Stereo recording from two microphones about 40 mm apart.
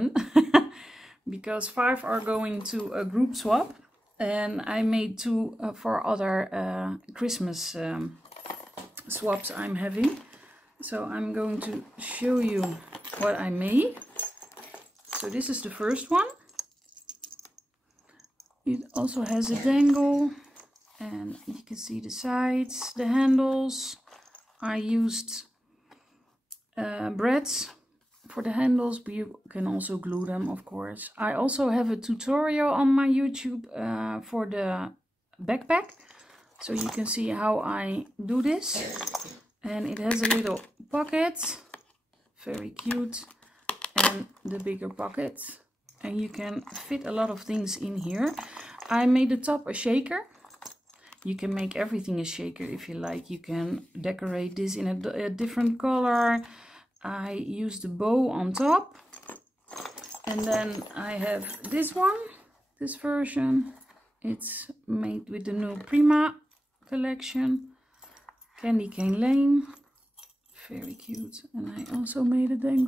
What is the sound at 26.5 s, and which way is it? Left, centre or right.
Speech, right.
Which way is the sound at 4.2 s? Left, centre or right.
Right.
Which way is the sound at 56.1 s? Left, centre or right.
Centre.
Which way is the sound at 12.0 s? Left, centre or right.
Right.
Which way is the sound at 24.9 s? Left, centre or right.
Centre.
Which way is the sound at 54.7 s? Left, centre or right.
Centre.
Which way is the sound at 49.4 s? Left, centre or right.
Right.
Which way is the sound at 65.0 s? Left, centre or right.
Right.